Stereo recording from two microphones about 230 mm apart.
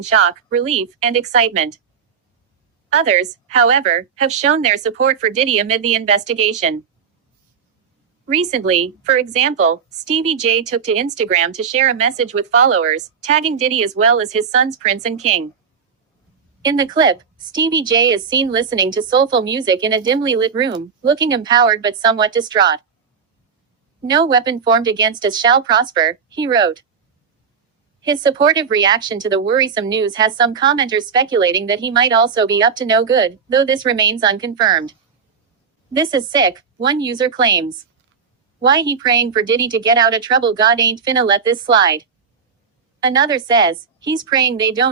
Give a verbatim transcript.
shock, relief, and excitement. Others, however, have shown their support for Diddy amid the investigation. Recently, for example, Stevie J took to Instagram to share a message with followers, tagging Diddy as well as his sons Prince and King. In the clip, Stevie J is seen listening to soulful music in a dimly lit room, looking empowered but somewhat distraught. "No weapon formed against us shall prosper," he wrote. His supportive reaction to the worrisome news has some commenters speculating that he might also be up to no good, though this remains unconfirmed. "This is sick," one user claims. "Why he praying for Diddy to get out of trouble? God ain't finna let this slide." Another says, "He's praying they don't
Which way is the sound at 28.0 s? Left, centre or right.
Centre.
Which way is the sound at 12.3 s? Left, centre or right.
Right.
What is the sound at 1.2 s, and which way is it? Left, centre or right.
Speech, right.